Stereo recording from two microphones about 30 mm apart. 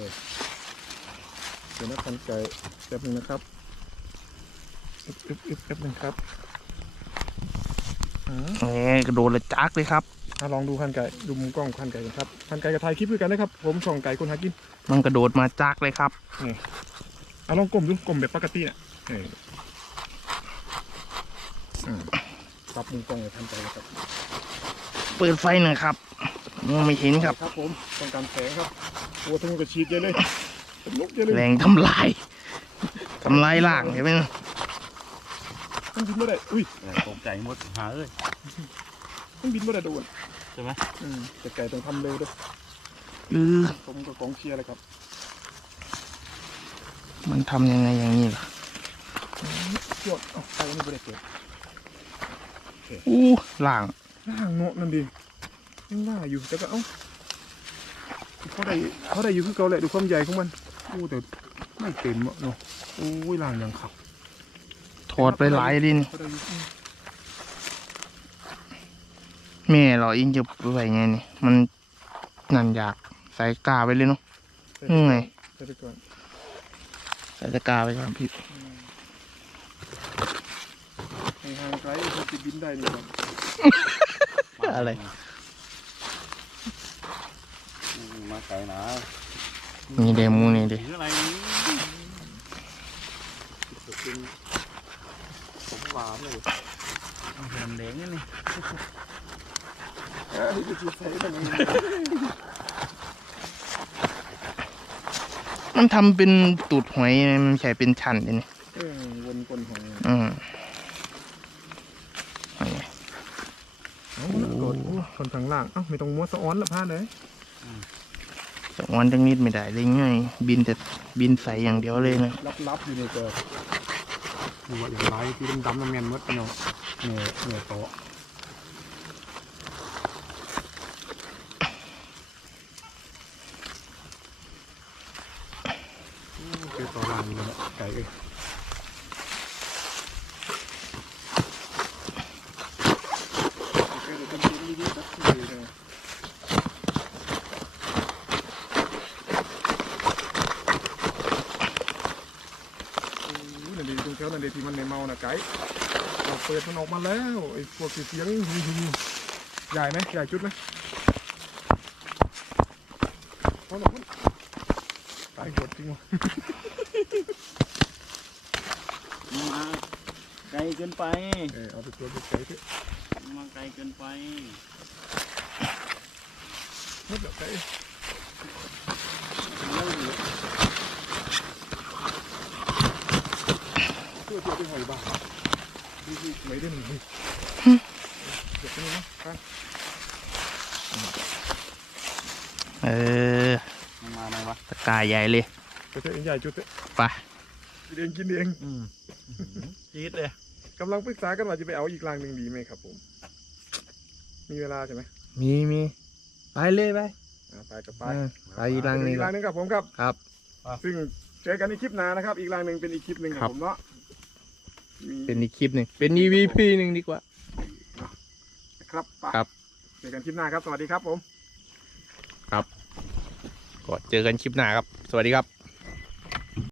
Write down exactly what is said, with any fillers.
เดี๋ยวนักขันไก่แป๊บนึงนะครับอึ๊บอึ๊บอึ๊บแป๊บนึงครับแหมกระโดดเลยจักเลยครับลองดูขันไก่ดูมุมกล้องขันไก่กันครับขันไก่กับถ่ายคลิปด้วยกันนะครับผมส่องไก่คนหากินมันกระโดดมาจักเลยครับนี่เอาลองกลมดูกลมแบบปกติเนี่ยปรับมุมกล้องเลยขันไก่ครับเปิดไฟหน่อยครับไม่เห็นครับครับผมต้องการแสงครับตัวทุ่งกระชีดเยอะเลยลุกเยอะเลยแรงทำลายทำลายล่างเห็นไหมมันบินไม่ได้อุ้ยตกใจหมดหาเลยมันบินไม่ได้โดนใช่ไหมอืมแต่ไก่ต้องทำเร็วด้วยอือผมกับกองเชียร์เลยครับมันทำยังไงอย่างนี้ล่ะจวดอ๋อไก่นี่ไม่ได้เก็บอู้ล่างล่างโง่นั่นดียังล่าอยู่แต่ก็เอ้าเขาได้เขาได้อยู่คือเก่าแหละดูความใหญ่ของมันโอ้แต่ไม่เต็มเนาะโอ้ยล่างยังขับถอดไปหลายดินแม่เราอิงจะไปไงนี่มันนั่นอยากใส่กาไปเลยเนาะยังไงใส่ไปก่อนใส่ตะกาไปก่อนพี่ห่างไกลจะติดบินได้นี่ครับอะไรมาไกลนะนี่เดมูนี่ดิผมหวานเลยแหมแดงนี่นี่มันทำเป็นตูดหอยมันใช่เป็นชั้นเลยนี่วนกลหอยอืมคนทางล่างเอ้าไม่ต้องมัวสะอ้อนละพลาดเลยสะอ้อนจังนิดไม่ได้เลยง่ายบินแต่บินใส่อย่างเดียวเลยนะลับๆอยู่ในตัวหัวอย่างไรที่ดำๆน้ำเงินมดเนาะเนื้อเนื้อโตคือตัวล่างนี่แหละไก่เลยเท่านั้นเดี๋ยวที่มันในเมาน่ะไก่เราเปิดมันออกมาแล้วไอ้พวกเสียงหึ่งใหญ่ไหมใหญ่จุดไหมเพราะมันตายหดจริงวะมาไกลเกินไปเออเอาไปตัวไปไกลเถอะมาไกลเกินไปไม่แบบไกลเพื่อที่จะหอยบ้างที่ที่ไม่ได้หนึ่งเดี๋ยวนี้นะครับเออมาไหมวะตะกายใหญ่เลยไปเถอะใหญ่จุดเถอะไปกินเองกินเองจี๊ดเลยกำลังปรึกษากันว่าจะไปเอาอีกรังหนึ่งดีไหมครับผมมีเวลาใช่ไหมมีมีไปเลยไปไปกับไปไปอีกรังหนึ่งอีกรังหนึ่งกับผมครับครับซึ่งเจอกันในคลิปหน้านะครับอีกรังหนึ่งเป็นอีกคลิปหนึ่งครับผมเนาะเป็นอีกคลิปหนึ่งเป็น อี วี พี หนึ่งดีกว่าครับครับเจอกันคลิปหน้าครับสวัสดีครับผมครับก็เจอกันคลิปหน้าครับสวัสดีครับ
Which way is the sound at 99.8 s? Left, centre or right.
Right.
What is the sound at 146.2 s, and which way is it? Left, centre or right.
Walk, right.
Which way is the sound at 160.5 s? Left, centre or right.
Centre.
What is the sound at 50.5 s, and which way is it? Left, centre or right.
Speech, centre.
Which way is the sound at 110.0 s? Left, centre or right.
Centre.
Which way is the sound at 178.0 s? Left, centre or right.
Centre.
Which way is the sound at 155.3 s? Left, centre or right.
Right.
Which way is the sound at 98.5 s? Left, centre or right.
Right.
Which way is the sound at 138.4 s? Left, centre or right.
Right.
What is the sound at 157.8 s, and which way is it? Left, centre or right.
Speech, centre.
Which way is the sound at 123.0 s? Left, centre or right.
Right.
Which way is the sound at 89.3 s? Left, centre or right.
Left.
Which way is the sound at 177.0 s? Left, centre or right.
Centre.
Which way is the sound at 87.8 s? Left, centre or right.
Right.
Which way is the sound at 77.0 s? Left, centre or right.
Right.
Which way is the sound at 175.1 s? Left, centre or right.
Right.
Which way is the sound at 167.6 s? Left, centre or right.
Right.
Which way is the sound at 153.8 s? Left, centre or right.
Right.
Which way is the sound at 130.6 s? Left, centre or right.
Right.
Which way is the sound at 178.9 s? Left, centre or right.
Right.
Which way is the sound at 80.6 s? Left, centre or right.
Centre.